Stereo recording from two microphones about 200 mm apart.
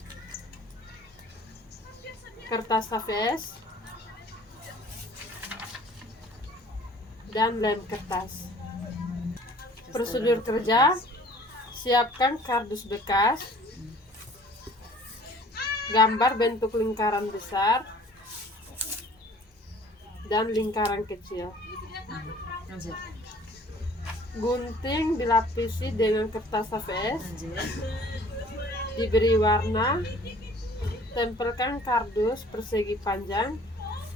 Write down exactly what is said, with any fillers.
kertas H V S dan lem kertas. Prosedur kerja: siapkan kardus bekas, gambar bentuk lingkaran besar dan lingkaran kecil. Gunting dilapisi dengan kertas H V S, diberi warna, tempelkan kardus persegi panjang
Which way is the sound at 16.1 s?
20° left (ahead or behind).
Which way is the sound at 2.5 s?
20° left (ahead or behind).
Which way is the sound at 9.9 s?
20° left (ahead or behind).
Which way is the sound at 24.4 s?
15° left (ahead or behind).